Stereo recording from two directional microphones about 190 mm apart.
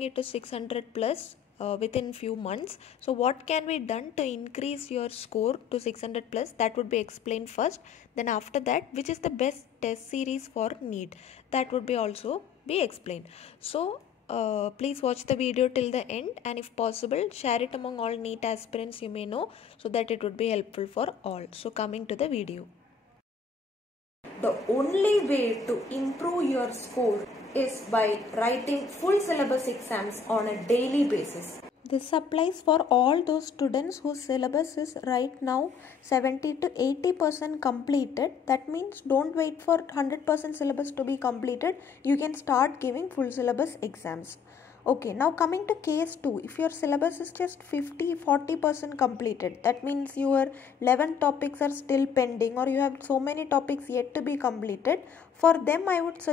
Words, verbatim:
it to six hundred plus uh, within few months. So what can be done to increase your score to six hundred plus? That would be explained first. Then after that, which is the best test series for NEET? That would be also be explained. So uh, please watch the video till the end, and if possible share it among all NEET aspirants you may know, so that it would be helpful for all. So coming to the video. The only way to improve your score is by writing full syllabus exams on a daily basis. This applies for all those students whose syllabus is right now seventy to eighty percent completed. That means don't wait for one hundred percent syllabus to be completed. You can start giving full syllabus exams. Okay, now coming to case two, if your syllabus is just fifty to forty percent completed, that means your eleven topics are still pending, or you have so many topics yet to be completed. For them, I would suggest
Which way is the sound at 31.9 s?
30° left (ahead or behind).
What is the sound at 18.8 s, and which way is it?
Speech, 30° left (ahead or behind).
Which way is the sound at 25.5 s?
Centre (ahead or behind).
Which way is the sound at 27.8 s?
10° left (ahead or behind).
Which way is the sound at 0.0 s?
30° left (ahead or behind).